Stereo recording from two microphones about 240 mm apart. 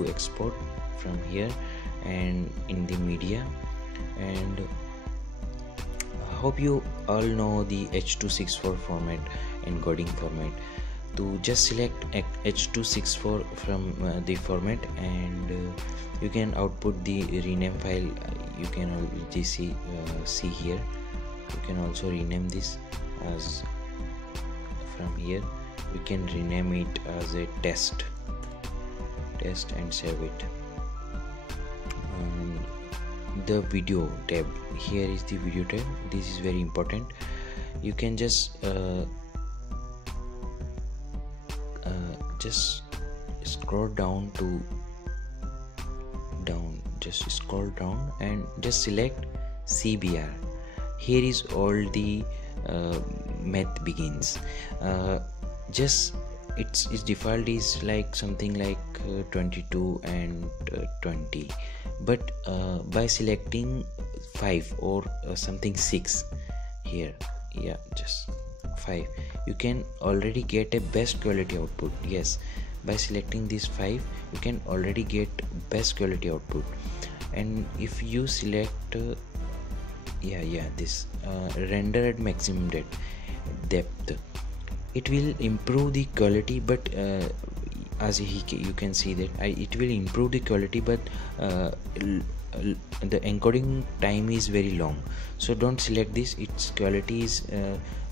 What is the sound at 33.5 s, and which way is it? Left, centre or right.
Speech, left.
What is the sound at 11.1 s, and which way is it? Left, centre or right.
Speech, left.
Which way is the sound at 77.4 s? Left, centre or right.
Left.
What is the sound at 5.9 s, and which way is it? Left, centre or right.
Speech, left.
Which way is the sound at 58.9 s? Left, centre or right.
Left.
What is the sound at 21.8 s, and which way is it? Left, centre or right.
Speech, left.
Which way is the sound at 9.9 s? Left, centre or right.
Left.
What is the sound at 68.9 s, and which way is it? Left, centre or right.
Speech, left.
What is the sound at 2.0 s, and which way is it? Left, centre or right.
Speech, left.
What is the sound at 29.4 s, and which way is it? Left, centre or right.
Speech, left.